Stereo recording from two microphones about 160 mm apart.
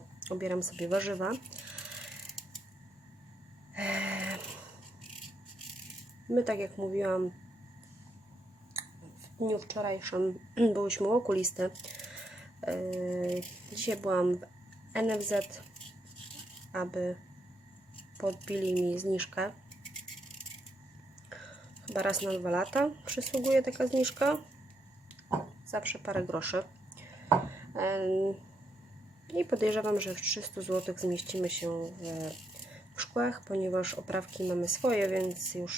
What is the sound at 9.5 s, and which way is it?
Speech, 20° right (ahead or behind).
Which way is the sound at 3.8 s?
5° right (ahead or behind).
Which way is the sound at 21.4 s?
5° left (ahead or behind).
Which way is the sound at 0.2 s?
10° right (ahead or behind).